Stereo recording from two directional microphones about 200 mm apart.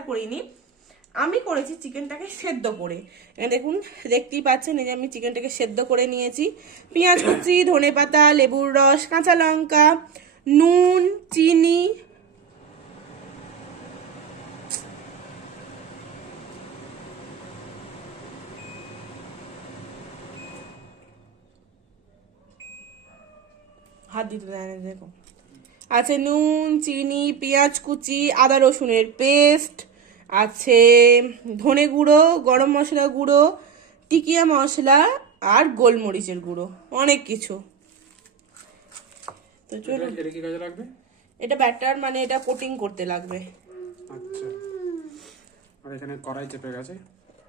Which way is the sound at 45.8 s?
15° left (ahead or behind).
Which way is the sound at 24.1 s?
40° right (ahead or behind).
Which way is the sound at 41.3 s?
40° right (ahead or behind).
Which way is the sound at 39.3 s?
10° right (ahead or behind).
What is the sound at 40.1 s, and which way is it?
A man's voice, centre (ahead or behind).